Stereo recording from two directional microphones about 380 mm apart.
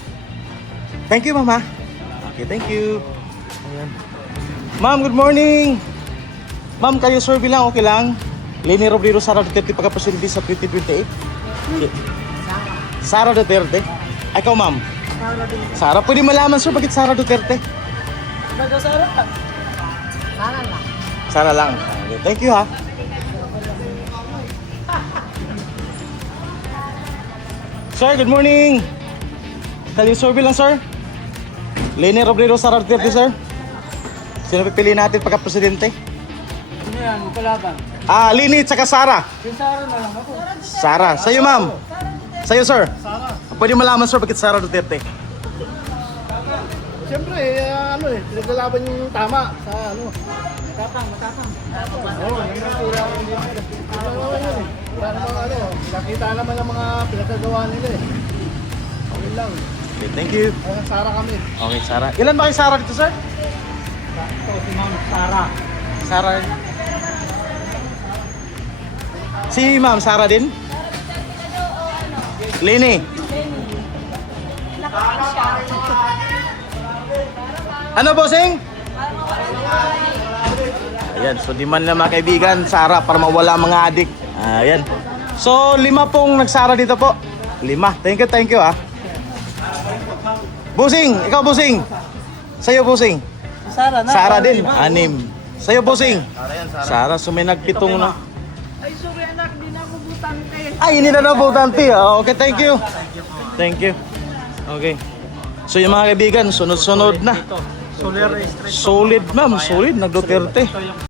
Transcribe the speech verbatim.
Thank you, Mama. Okay, thank you. Ayan. Ma'am, good morning. Ma'am, kayo survey lang, okay lang? Leni Robredo, Sara Duterte, pagka-presidente sa twenty twenty-eight? Okay. Sara Duterte? Ikaw, ma'am? Sara Duterte. Sara, pwede malaman, sir, bakit Sara Duterte? Baga Sara? Sara lang. Sara lang. Okay, thank you, ha. Sir, good morning. Kayo survey lang, sir? Leni Robredo, Sara Duterte, sir? Sino pipili natin pagka-presidente? Ano yan? Kalaban. Ah, Leni at saka Sara. Yung Sara na lang ako. Sara. Sa'yo, ma'am. Sa'yo, sir. Sara. Pwede malaman, sir, bakit Sara Duterte? Siyempre, uh, ano eh, pinaglalaban yung tama sa ano. Matapang, matapang. Oo, yung natira ko dito. Ano naman yun eh. Para mga ano, nakita naman ang mga pinagagawa nila eh. Okay lang. Okay, thank you. Uh, Sara kami. Okay, Sara. Ilan ba kayo Sara dito, sir? Ito, si Ma'am Sara. Sara. Si Ma'am Sara din? Leni. Ano, bossing? Ayan, so di man lang mga kaibigan, Sara para mawala mga adik. Ayan. So, lima pong nagsara dito po. Lima. Thank you, thank you ah. Bossing, ikaw bossing. Sa'yo bossing. Sara na. Sara din, anim. Sa'yo bossing. Sara, so may nagpitong na. Ay, sorry anak, hindi na ako butante. Ay, hindi na na butante. Okay, thank you. Thank you. Okay. So yung mga kaibigan, sunod-sunod na. Solid, ma'am. Solid. Nag-Duterte.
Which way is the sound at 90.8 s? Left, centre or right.
Centre.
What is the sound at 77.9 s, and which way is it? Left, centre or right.
A man's voice, centre.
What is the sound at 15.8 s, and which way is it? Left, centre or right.
Speech, centre.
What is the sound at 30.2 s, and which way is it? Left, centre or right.
A woman's voice, centre.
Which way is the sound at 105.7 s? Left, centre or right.
Centre.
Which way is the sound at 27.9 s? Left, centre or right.
Centre.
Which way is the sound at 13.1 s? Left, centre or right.
Centre.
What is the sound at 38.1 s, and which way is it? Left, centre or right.
Speech, centre.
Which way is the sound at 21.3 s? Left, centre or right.
Centre.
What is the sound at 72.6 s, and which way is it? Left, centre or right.
A man's voice, centre.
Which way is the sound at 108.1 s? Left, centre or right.
Centre.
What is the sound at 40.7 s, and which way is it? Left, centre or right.
Speech, centre.